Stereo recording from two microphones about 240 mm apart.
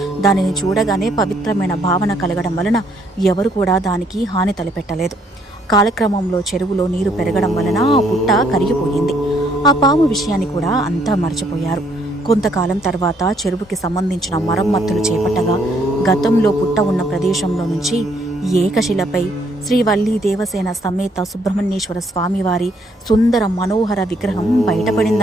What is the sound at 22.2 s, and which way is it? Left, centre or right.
Speech, centre.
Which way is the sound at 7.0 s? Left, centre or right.
Centre.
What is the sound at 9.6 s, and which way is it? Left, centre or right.
Speech, centre.